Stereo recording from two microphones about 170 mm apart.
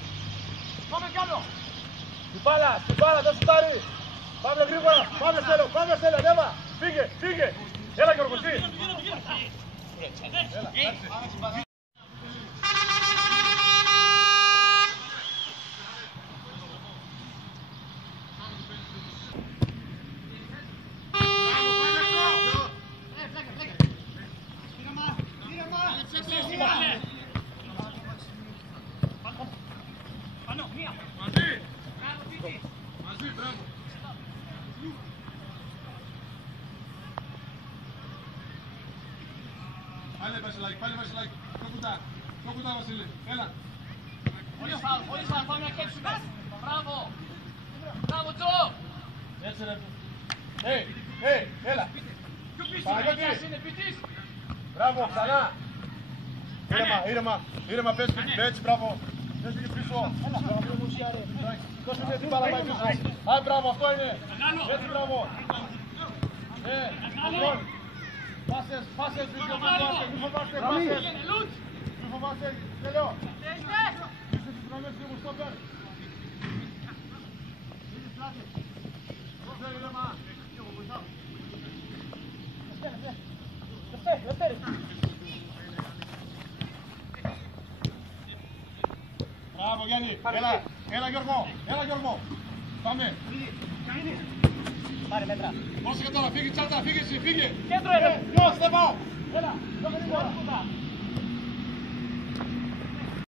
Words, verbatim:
Πάμε κι άλλο. Την μπάλα, την μπάλα, δεν σου πάρει. Πάμε γρήγορα, πάμε στέλνω, πάμε στέλνω, ανέβα. Φύγε, φύγε. Έλα Γιώργο, εσύ. Έλα, Πάλι Βασιλάκη, πάλι Βασιλάκη, πιο κουτά, πιο κουτά Βασίλη, έλα. Χωρίς φάουλ, χωρίς φάουλ, πάμε να κέψουμε. Μπράβο, μπράβο Τζο. Έτσι ρε. Ε, ε, έλα. Παναγιώτη. Μπράβο, ξανά. Ήρεμα, ήρεμα, ήρεμα, πες και έτσι, μπράβο. Πες και πίσω. Δώσε την μπάλα πάει πίσω. Α, μπράβο, αυτό είναι. Έτσι, μπράβο. Ε, Πάσες, πάσες, μη φοβάστε, μη φοβάστε, πάσες. Μη φοβάστε, τελειώ. Είστε τις γραμμές και μου στόπερ. Είστε πλάτες. Δώσε ήρεμα. Εγώ βοηθάω. Δευτέρι, δευτέρι. Μπράβο Γιάννη, έλα, έλα Γιώργο, έλα Γιώργο. Πάμε. Πάρε μέτρα. Δώσε και τώρα, φύγε τσάντα, φύγε εσύ, φύγε. Κέντρο είναι. Ποιος, δεν πάω. Έλα, δώσε την ώρα.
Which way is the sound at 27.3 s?
15° left (ahead or behind).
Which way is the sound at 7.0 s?
Centre (ahead or behind).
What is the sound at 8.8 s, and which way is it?
Speech, 30° left (ahead or behind).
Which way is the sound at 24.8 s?
50° left (ahead or behind).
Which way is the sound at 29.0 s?
15° left (ahead or behind).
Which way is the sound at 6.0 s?
10° right (ahead or behind).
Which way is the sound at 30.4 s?
10° left (ahead or behind).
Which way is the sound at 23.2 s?
30° left (ahead or behind).